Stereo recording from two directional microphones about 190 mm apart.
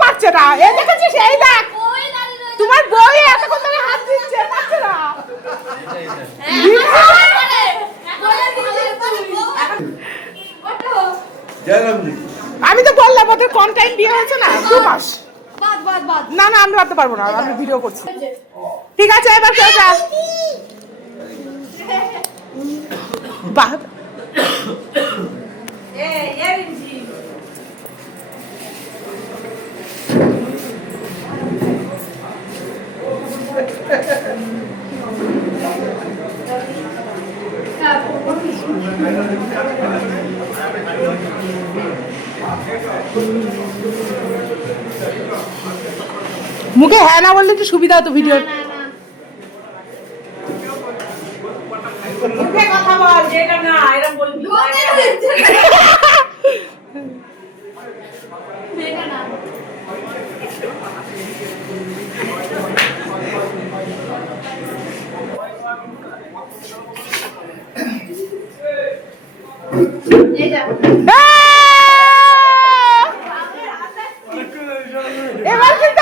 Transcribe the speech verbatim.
পাচ্ছে না। এই দেখেছিস, এই দেখ তোমার বউ এতক্ষণ ধরে হাত দিচ্ছে, পাচ্ছে না। আমি তো বললাম ওদের কম টাইম বিয়ে হয়েছে না, দু মাস। না না আমি করতে পারবো না, আমি ভিডিও করছি। ঠিক আছে এবার কেউ যা। বাহ মুখে হ্যাঁ না বললে একটু সুবিধা হতো ভিডিও। কথা বল, যেটা না এরকম বলবি এবার কিন্তু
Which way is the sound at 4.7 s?
10° right (ahead or behind).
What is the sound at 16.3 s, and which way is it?
A woman's voice, 15° left (ahead or behind).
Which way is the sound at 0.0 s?
5° right (ahead or behind).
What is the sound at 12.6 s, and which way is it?
A woman's voice, 20° left (ahead or behind).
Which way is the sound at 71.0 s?
10° left (ahead or behind).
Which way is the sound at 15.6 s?
30° left (ahead or behind).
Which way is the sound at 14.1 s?
20° left (ahead or behind).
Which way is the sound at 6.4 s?
Centre (ahead or behind).